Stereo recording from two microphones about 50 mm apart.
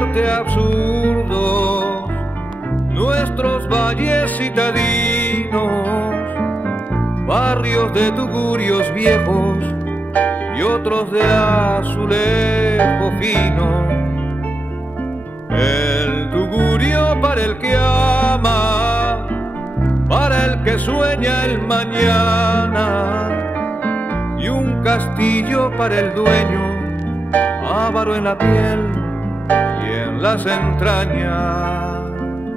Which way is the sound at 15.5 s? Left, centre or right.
Centre.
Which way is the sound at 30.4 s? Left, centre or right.
Left.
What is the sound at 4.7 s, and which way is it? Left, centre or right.
Music, centre.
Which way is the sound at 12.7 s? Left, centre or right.
Left.